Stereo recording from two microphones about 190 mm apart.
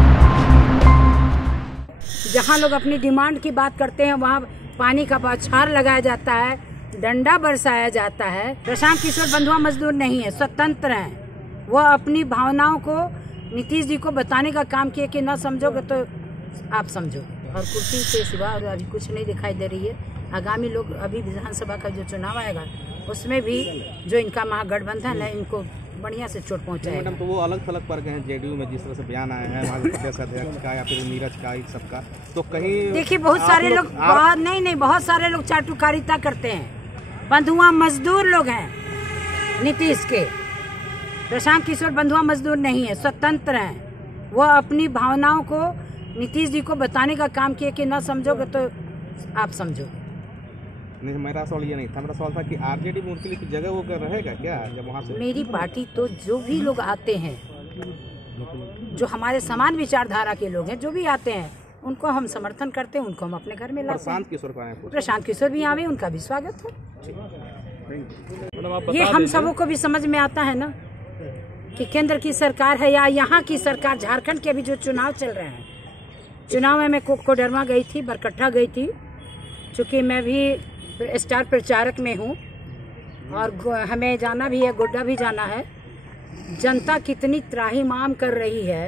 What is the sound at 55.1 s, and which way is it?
Speech, centre (ahead or behind).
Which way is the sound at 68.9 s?
5° left (ahead or behind).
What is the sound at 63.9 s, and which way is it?
Speech, 35° right (ahead or behind).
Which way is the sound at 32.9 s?
Centre (ahead or behind).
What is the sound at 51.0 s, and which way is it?
Speech, 35° right (ahead or behind).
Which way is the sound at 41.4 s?
Centre (ahead or behind).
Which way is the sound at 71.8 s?
10° left (ahead or behind).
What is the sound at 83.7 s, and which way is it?
A woman's voice, centre (ahead or behind).